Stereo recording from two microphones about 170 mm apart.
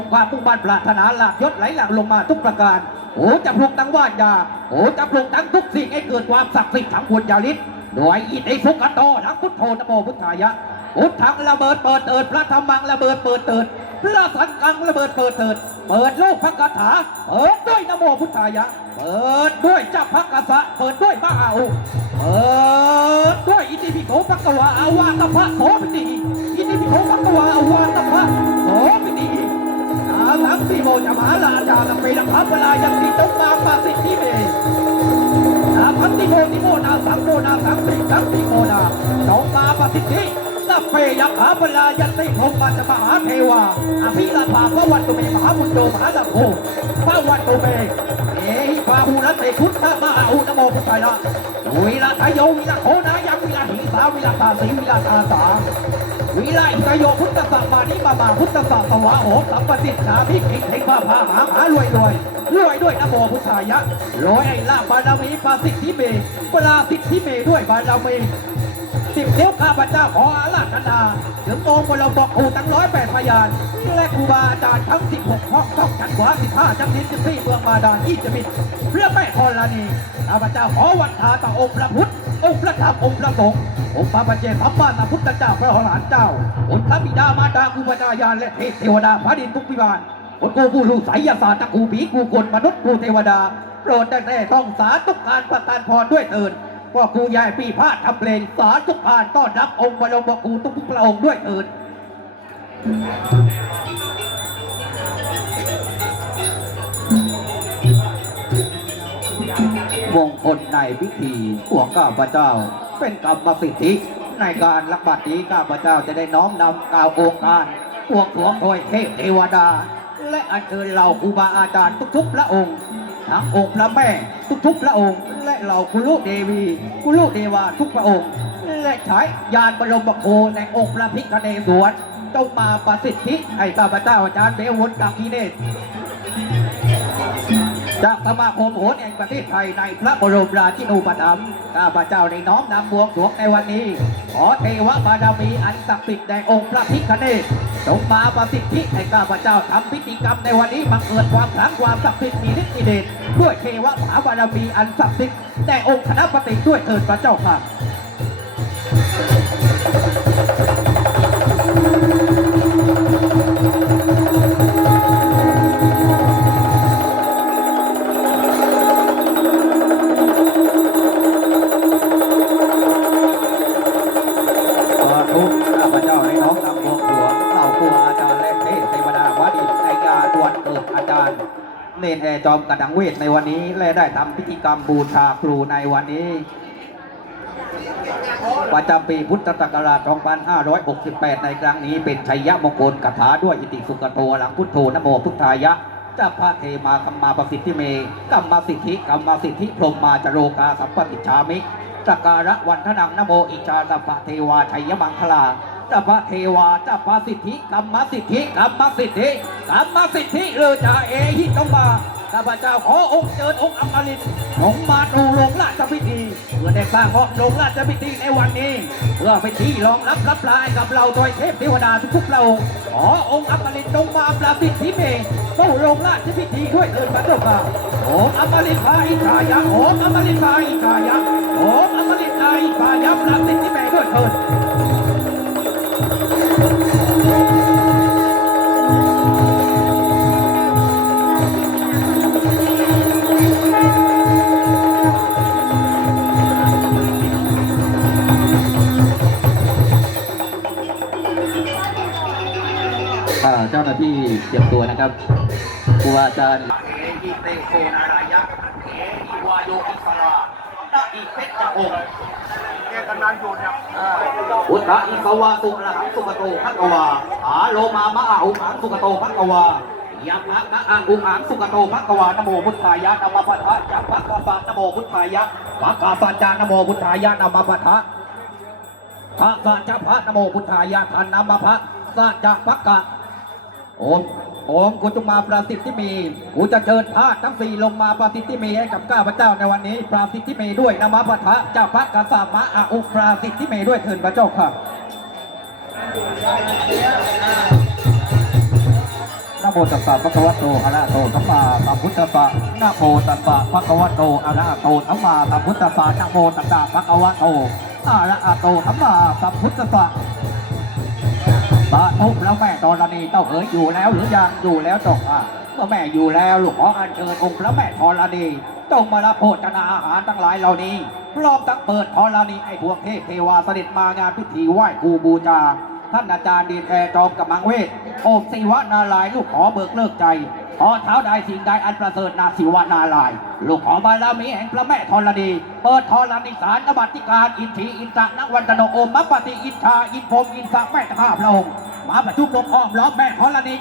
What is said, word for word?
ความมุ่งมั่นปรารถนาหลากยศไหลหลั่งลงมาทุกประการโอ้จะปลุกตั้งว่านยาโอ้จะปลุกตั้งทุกสิ่งให้เกิดความศักดิ์สิทธิ์ทั้งบุญญาฤทธิ์โดยอิติสุขโตทั้งพุทโธนโมพุทธายะพุทธังระเบิดเปิดเติดพระธรรมังระเบิดเปิดเติดพระสังฆังระเบิดเปิดเติดเปิดโลกพระคาถาเปิดด้วยนโมพุทธายะเปิดด้วยเจ้าพระกษัตริย์เปิดด้วยมหาอุเปิดด้วยอิติปิโสภควาอาวาตพระโสปิติอิติปิโสภควาอาวาตพระโสปิติอาลังสีโมจะมหาราชาละเปรังคับเวลายังติจงมาปาสิทธิเมนาพันติโมติโมนาสังโมนาสังติสังติโมนาจงมาปาสิทธิละเปยักขาเวลายันติพรหมจะมหาเทวาอภิราภาพระวันตุเมมหาบุญโยมหาดังโหพระวันตุเมเอหิปาหูรัตเตพุทธมหาอุนโมพุทธายะวิลาทายโยวิลาโคนายังวิลาหิงสาวิลาตาสีวิลาตาสาวิไลทายโยพุทธสัมมานิมามาพุทธสัมสวะโหสัมปติสาพิขิงเทงพาพาหาหารวยรวยรวยด้วยนโมพุทธายะรวยไอ้ลาบารมีปาสิทธิเมปราสิทธิเมด้วยบารมีสิบเทพข้าพเจ้าขออาราธนาถึงองค์บรมครูทั้งร้อยแปดพยานและครูบาอาจารย์ทั้งสิบหกห้องต้องชั้นขวาสิบห้าชั้นดินสิบสี่เมืองบาดาลยี่สิบมิตรเพื่อแม่ธรณีข้าพเจ้าขอวันทาต่อองค์พระพุทธองค์พระธรรมองค์พระสงฆ์องค์พระปัจเจกพระบ้านพระพุทธเจ้าพระอรหันต์เจ้าองค์พระบิดามารดาครูบาอาจารย์และเทวดาพระดินทุกวิมานองค์กูผู้รู้ไสยศาสตร์ครูผีครูกลมนุษย์ครูเทวดาโปรดได้แต่ต้องสาธุการประทานพรด้วยเถิดพ่อครูใหญ่ปีพาดทำเพลงสาธุการต้อนรับองค์บรมครูทุกพระองค์ด้วยเถิดมงคลในพิธีของข้าพเจ้าเป็นกรรมสิทธิในการรับบัตรนี้ข้าพเจ้าจะได้น้อมนำกล่าวองค์การพวกของโดยเทพเทวดาและอัญเชิญเหล่าครูบาอาจารย์ทุกๆพระองค์ทั้งองค์พระแม่ทุกๆพระองค์และเหล่าคุลุเดวีคุลุเดวาทุกพระองค์และใช้ยานบรมโคในองค์พระพิฆเนศวรจงมาประสิทธิให้ข้าพเจ้าอาจารย์เบลวุฒิตักกีเนศจากสมาคมโหรแห่งประเทศไทยในพระบรมราชินูปถัมภ์ข้าพเจ้าได้น้อมนำบวงสรวงในวันนี้ขอเทวบารมีอันศักดิ์สิทธิ์ในองค์พระพิฆเนศจงมาประสิทธิให้ข้าพเจ้าทำพิธีกรรมในวันนี้บังเกิดความขลังความศักดิ์สิทธิ์มีฤทธิ์มีเดชด้วยเทวบารมีอันศักดิ์สิทธิ์แต่องค์คณบดีด้วยเถิดพระเจ้าค่ะเนรแอจอมกระดังเวทในวันนี้และได้ทำพิธีกรรมบูชาครูในวันนี้ ประจำปีพุทธศักราช สองพันห้าร้อยหกสิบแปด ในครั้งนี้เป็นชัยยะมงคลคาถาด้วยอิติสุขโตหลังพุทโธนะโมพุทธายะเจ้าพระเทมากัมมาประสิทธิเมกัมมาสิทธิกัมมาสิทธิพรหมาจโรกาสัมปติชามิสักการะวันทนังนะโมอิจาสัพพะเทวาชัยยมังคลาเจ้าพระเทวาเจ้าพระสิทธิกัมมาสิทธิกัมมาสิทธิกัมมาสิทธิเลอจ่าเอหิต้องมาข้าพเจ้าขอองค์เจิญองค์อมฤตลงมาดูลงราชพิธีเพื่อได้สร้างลงราชพิธีในวันนี้เพื่อเป็นที่รองรับรับลายกับเราโดยเทพเทวดาทุกๆเราขอองค์อมฤตลงมาประสิทธิเมเข้าลงราชพิธีด้วยเถิดพระเจ้าค่ะองค์อมฤตพาอิชายะองค์อมฤตพาอิชายะองค์อมฤตพาอิชายะประสิทธิเมด้วยเถิดเจ้าหน้าที่เตรียมตัวนะครับครูอาจารย์เอหิเตโสนารายะเอหิวาโยอิสระนาอิเพชรจักรองแกกำนันอยู่เนี่ยอุตตะอิสวาสุระหังสุกโตภักวาอาโลมามะอาหุหังสุกโตภักวายัมมะนะอังอุหังสุกโตภักวานโมพุทธายะนะมะปะทะจักภะกะสะนะโมพุทธายะภะกะสัจจานะโมพุทธายะนะมะปะทะภะสัจจะภะนะโมพุทธายะทันนะมะภะสัจจะภะกะโอมโอมกุจุมาประสิทธิมีกูจะเชิญธาตุทั้งสี่ลงมาประสิทธิมีให้กับข้าพเจ้าในวันนี้ประสิทธิมีด้วยนะมะปะทะเจ้าพระกษัตริย์มะอาอุประสิทธิมีด้วยเถิดพระเจ้าค่ะนะโมตัสสะภะคะวะโตอะระหะโตสัมมาสัมพุทธัสสะนะโมตัสสะภะคะวะโตอะระหะโตสัมมาสัมพุทธัสสะนะโมตัสสะภะคะวะโตอะระหะโตสัมมาสัมพุทธัสสะสาธุแล้วแม่ตรณีเจ้าเอ๋ยอยู่แล้วหรือยังอยู่แล้วจบอ่ะเมื่อแม่อยู่แล้วลูกขออัญเชิญองค์พระแม่ธรณีต้องมารับโภชนาอาหารทั้งหลายเหล่านี้พร้อมทั้งเปิดธรณีไอ้พวกเทพเทวาเสด็จมางานพิธีไหว้ครูบูชาท่านอาจารย์ดีแอจอมกำมังเวทโอมศิวะนาลายลูกขอเบิกเลิกใจขอเท้าใดสิ่งใดอันประเสริฐนาศิวะนาลายลูกขอบารมีแห่งพระแม่ธรณีเปิดธรณีสารนบัติการอินทรีอินทะนักวันตโนโอมมัปปติอินทาอินพรมอินทะแม่ข้าพระองค์มาประชุมลงอ้อมล้อมแม่ธรณี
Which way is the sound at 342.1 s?
80° left.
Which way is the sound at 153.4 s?
70° left (ahead or behind).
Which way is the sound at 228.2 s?
70° left (ahead or behind).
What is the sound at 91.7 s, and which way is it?
Speech, 70° left (ahead or behind).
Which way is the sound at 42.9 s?
70° left (ahead or behind).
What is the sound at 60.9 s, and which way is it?
Speech, 70° left (ahead or behind).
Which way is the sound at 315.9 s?
70° left (ahead or behind).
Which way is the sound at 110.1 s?
75° left (ahead or behind).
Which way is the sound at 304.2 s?
75° left (ahead or behind).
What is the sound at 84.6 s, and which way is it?
Speech, 70° left (ahead or behind).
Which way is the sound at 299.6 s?
65° left (ahead or behind).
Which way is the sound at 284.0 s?
75° left (ahead or behind).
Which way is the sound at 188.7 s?
70° left (ahead or behind).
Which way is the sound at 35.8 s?
70° left (ahead or behind).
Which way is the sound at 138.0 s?
70° left (ahead or behind).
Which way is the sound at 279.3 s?
70° left (ahead or behind).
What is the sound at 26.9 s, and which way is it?
Music, 70° left (ahead or behind).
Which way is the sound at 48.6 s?
70° left (ahead or behind).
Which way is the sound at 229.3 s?
65° left (ahead or behind).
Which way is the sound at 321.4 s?
70° left (ahead or behind).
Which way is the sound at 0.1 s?
70° left (ahead or behind).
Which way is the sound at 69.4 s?
70° left (ahead or behind).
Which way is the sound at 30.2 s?
70° left (ahead or behind).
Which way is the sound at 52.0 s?
70° left (ahead or behind).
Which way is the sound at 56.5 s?
70° left (ahead or behind).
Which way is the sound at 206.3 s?
70° left (ahead or behind).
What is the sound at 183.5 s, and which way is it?
A man's voice, 70° left (ahead or behind).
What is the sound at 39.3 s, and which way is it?
Music, 70° left (ahead or behind).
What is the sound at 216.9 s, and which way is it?
Speech, 70° left (ahead or behind).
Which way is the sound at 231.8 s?
70° left (ahead or behind).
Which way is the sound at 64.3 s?
70° left (ahead or behind).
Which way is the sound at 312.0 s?
65° left (ahead or behind).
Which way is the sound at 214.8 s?
70° left (ahead or behind).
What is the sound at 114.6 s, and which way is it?
Music, 70° left (ahead or behind).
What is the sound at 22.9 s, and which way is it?
Music, 70° left (ahead or behind).